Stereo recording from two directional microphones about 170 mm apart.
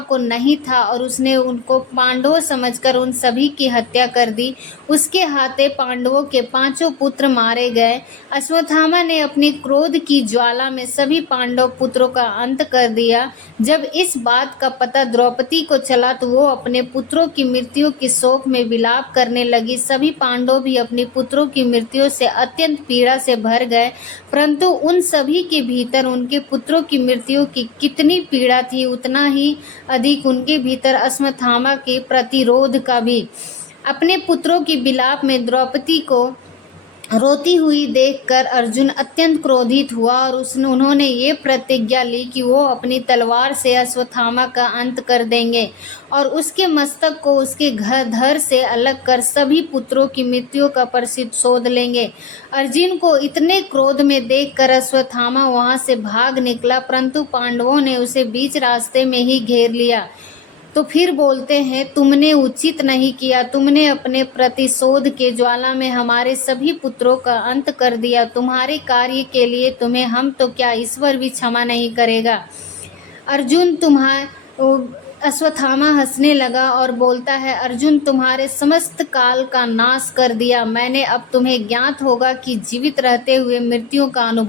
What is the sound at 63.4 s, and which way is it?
A woman's voice, 45° left (ahead or behind).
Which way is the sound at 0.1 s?
45° left (ahead or behind).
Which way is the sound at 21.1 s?
45° left (ahead or behind).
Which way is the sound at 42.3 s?
45° left (ahead or behind).